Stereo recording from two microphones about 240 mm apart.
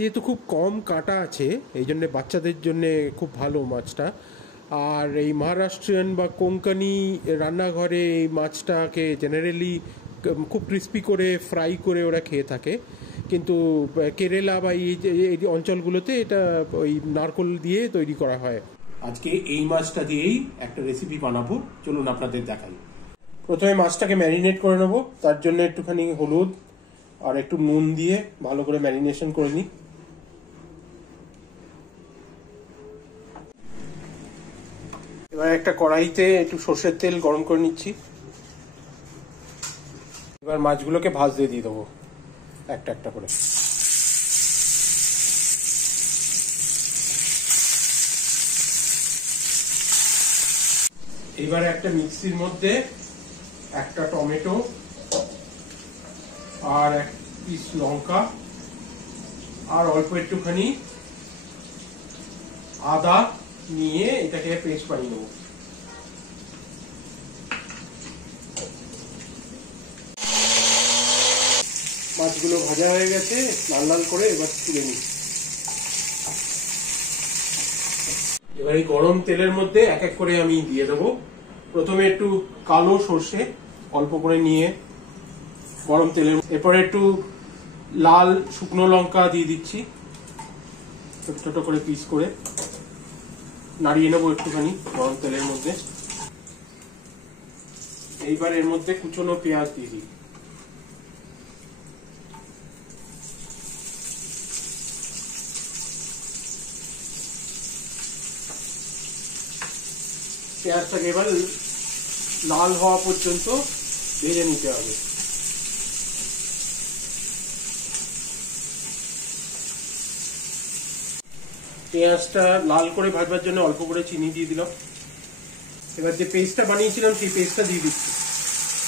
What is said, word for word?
যেহেতু খুব কম কাঁটা আছে এই জন্য বাচ্চাদের জন্য খুব ভালো মাছটা। আর এই মহারাষ্ট্রিয়ান বা কোঙ্কনি রান্নাঘরে এই মাছটাকে জেনারেলি খুব ক্রিস্পি করে ফ্রাই করে ওরা খেয়ে থাকে, কিন্তু কেরালা বা এই অঞ্চলগুলোতে এটা ওই নারকোল দিয়ে তৈরি করা হয়। আজকে এই মাছটা দিয়েই একটা রেসিপি বানাবো, চলুন আপনাদের দেখাই। প্রথমে মাছটাকে ম্যারিনেট করে নেবো, তার জন্য একটুখানি হলুদ আর একটু নুন দিয়ে ভালো করে ম্যারিনেশন করে নিই। এবার একটা কড়াইতে একটু সর্ষের তেল গরম করে নিচ্ছি। এবার মাছগুলোকে ভাজতে দিয়ে দেবো একটা একটা করে। এবার একটা মিক্সির মধ্যে একটা টমেটো আর এক পিস লঙ্কা আর অল্প একটুখানি আদা নিয়ে এটাকে পেস্ট বানিয়ে নেব। মাছগুলো ভাজা হয়ে গেছে লাল লাল করে, এবার তুলে নিই। এবার এই গরম তেলের মধ্যে এক এক করে আমি দিয়ে দেবো। প্রথমে একটু কালো সর্ষে অল্প করে নিয়ে গরম তেলের, এরপরে একটু লাল শুকনো লঙ্কা দিয়ে দিচ্ছি ছোট ছোট করে পিস করে, নাড়িয়ে নেবো একটুখানি গরম তেলের মধ্যে। এইবার এর মধ্যে কুচনো পেঁয়াজ দিয়ে দিই। পেঁয়াজটাকে এবার লাল হওয়া পর্যন্ত ভেজে নিতে হবে। পেঁয়াজটা লাল করে ভাজবার জন্য অল্প করে চিনি দিয়ে দিলাম। এবার যে পেস্টটা বানিয়েছিলাম সেই পেস্টটা দিয়ে দিচ্ছি।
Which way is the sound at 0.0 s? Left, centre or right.
Left.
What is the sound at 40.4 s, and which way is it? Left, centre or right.
Speech, centre.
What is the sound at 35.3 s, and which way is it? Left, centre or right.
Speech, centre.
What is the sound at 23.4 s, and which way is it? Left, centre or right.
Speech, centre.